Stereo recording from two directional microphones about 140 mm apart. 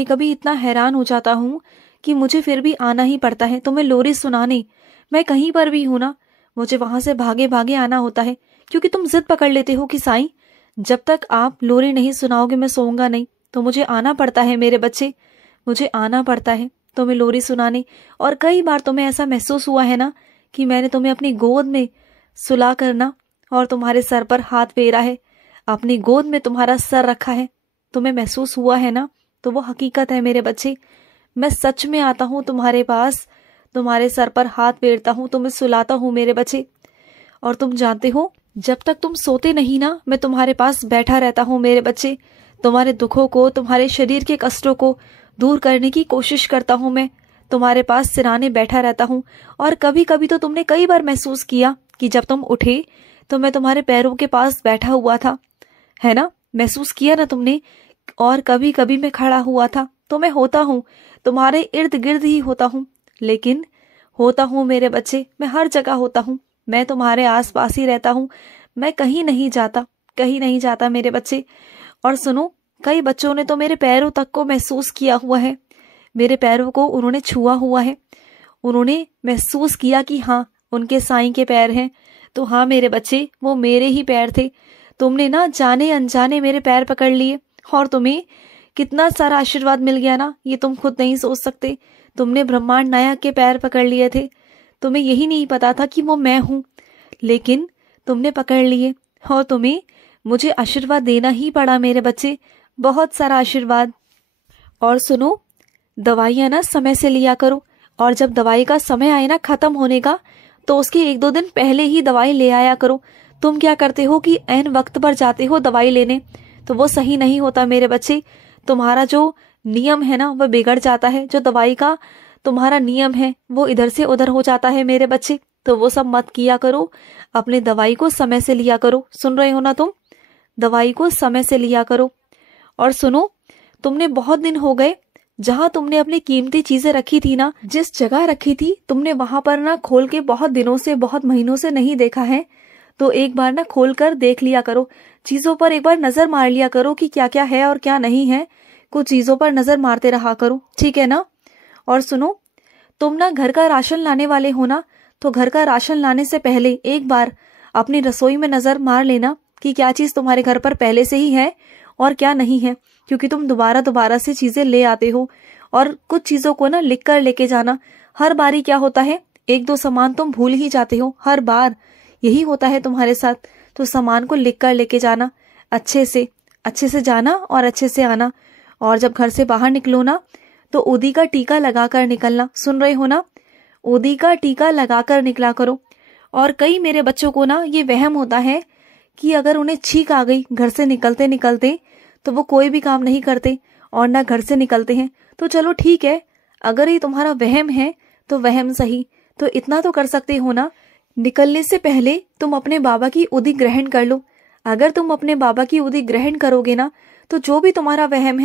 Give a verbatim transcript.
कभी इतना हैरान हो जाता हूँ कि मुझे फिर भी आना ही पड़ता है तुम्हें लोरी सुनाने। मैं कहीं पर भी हूं ना, मुझे वहां से भागे भागे आना होता है, क्योंकि तुम जिद पकड़ लेते हो कि साईं जब तक आप लोरी नहीं सुनाओगे मैं सोऊंगा नहीं। तो मुझे आना पड़ता है मेरे बच्चे, मुझे आना पड़ता है तुम्हें लोरी सुनाने। और कई बार तुम्हें ऐसा महसूस हुआ है ना कि मैंने तुम्हें अपनी गोद में सुला करना और तुम्हारे सर पर हाथ फेरा है, अपनी गोद में तुम्हारा सर रखा है, तुम्हें महसूस हुआ है ना। तो वो हकीकत है मेरे बच्चे, मैं सच में आता हूँ तुम्हारे पास, तुम्हारे सर पर हाथ फेरता हूँ, तुम्हें सुलाता हूँ मेरे बच्चे। और तुम जानते हो जब तक तुम सोते नहीं ना मैं तुम्हारे पास बैठा रहता हूँ मेरे बच्चे। तुम्हारे दुखों को, तुम्हारे शरीर के कष्टों को दूर करने की कोशिश करता हूँ मैं, तुम्हारे पास सिराने बैठा रहता हूँ। और कभी कभी तो तुमने कई बार महसूस किया कि जब तुम उठे तो मैं तुम्हारे पैरों के पास बैठा हुआ था, है ना, महसूस किया ना तुमने। और कभी कभी मैं खड़ा हुआ था, तो मैं होता हूँ तुम्हारे इर्द गिर्द ही होता हूँ, लेकिन होता हूँ मेरे बच्चे, मैं हर जगह होता हूँ, मैं तुम्हारे आसपास ही रहता हूँ, मैं कहीं नहीं जाता, कहीं नहीं जाता मेरे बच्चे। और सुनो, कई बच्चों ने तो मेरे पैरों तक को महसूस किया हुआ है, मेरे पैरों को उन्होंने छुआ हुआ है, उन्होंने महसूस किया कि हाँ उनके साईं के पैर हैं। तो हाँ मेरे बच्चे, वो मेरे ही पैर थे। तुमने ना जाने अनजाने मेरे पैर पकड़ लिए और तुम्हें कितना सारा आशीर्वाद मिल गया ना, ये तुम खुद नहीं सोच सकते। तुमने ब्रह्मांड नायक के पैर पकड़ लिए थे, तुम्हें यही नहीं पता था कि वो मैं हूं, लेकिन तुमने पकड़ लिए और तुम्हें मुझे आशीर्वाद देना ही पड़ा मेरे बच्चे, बहुत सारा आशीर्वाद। और सुनो, दवाइयाँ ना समय से लिया करो, और जब दवाई का समय आए ना खत्म होने का तो उसके एक दो दिन पहले ही दवाई ले आया करो। तुम क्या करते हो कि ऐन वक्त पर जाते हो दवाई लेने, तो वो सही नहीं होता मेरे बच्चे। तुम्हारा जो नियम है ना वह बिगड़ जाता है, जो दवाई का तुम्हारा नियम है वो इधर से उधर हो जाता है मेरे बच्चे। तो वो सब मत किया करो, अपने दवाई को समय से लिया करो। सुन रहे हो ना तुम, दवाई को समय से लिया करो। और सुनो, तुमने बहुत दिन हो गए जहां तुमने अपनी कीमती चीजें रखी थी ना, जिस जगह रखी थी तुमने वहां पर ना खोल के बहुत दिनों से, बहुत महीनों से नहीं देखा है, तो एक बार ना खोल कर देख लिया करो, चीजों पर एक बार नजर मार लिया करो कि क्या क्या है और क्या नहीं है। कुछ चीजों पर नजर मारते रहा करो, ठीक है ना। और सुनो, तुम ना घर का राशन लाने वाले हो ना, तो घर का राशन लाने से पहले एक बार अपनी रसोई में नजर मार लेना कि क्या चीज तुम्हारे घर पर पहले से ही है और क्या नहीं है, क्योंकि तुम दोबारा दोबारा से चीजें ले आते हो। और कुछ चीजों को ना लिख कर लेके जाना। हर बारी क्या होता है, एक दो सामान तुम भूल ही जाते हो, हर बार यही होता है तुम्हारे साथ। तो सामान को लिख कर लेके जाना, अच्छे से अच्छे से जाना और अच्छे से आना। और जब घर से बाहर निकलो ना तो ऊदी का टीका लगाकर निकलना। सुन रहे हो ना, ऊदी का टीका लगाकर निकला करो। और कई मेरे बच्चों को ना ये वहम होता है कि अगर उन्हें छींक आ गई घर से निकलते निकलते तो वो कोई भी काम नहीं करते और ना घर से निकलते हैं। तो चलो ठीक है, अगर ये तुम्हारा वहम है तो वहम सही, तो इतना तो कर सकते हो ना, निकलने से पहले तुम अपने बाबा की उदी ग्रहण कर लो। अगर तुम अपने बाबा की उदी ग्रहण करोगे ना तो जो भी तुम्हारा वहम है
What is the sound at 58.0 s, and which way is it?
A woman's voice, 25° right (ahead or behind).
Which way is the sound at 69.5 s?
25° right (ahead or behind).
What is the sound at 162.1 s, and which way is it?
A woman's voice, 15° right (ahead or behind).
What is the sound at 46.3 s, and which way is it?
A woman's voice, 30° right (ahead or behind).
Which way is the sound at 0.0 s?
20° right (ahead or behind).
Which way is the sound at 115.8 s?
30° right (ahead or behind).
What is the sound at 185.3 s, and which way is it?
A woman's voice, 20° right (ahead or behind).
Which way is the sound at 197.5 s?
30° right (ahead or behind).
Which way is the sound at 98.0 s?
25° right (ahead or behind).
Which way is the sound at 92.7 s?
30° right (ahead or behind).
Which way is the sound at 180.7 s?
15° right (ahead or behind).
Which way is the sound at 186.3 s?
35° right (ahead or behind).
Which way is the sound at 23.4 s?
20° right (ahead or behind).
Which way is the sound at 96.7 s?
25° right (ahead or behind).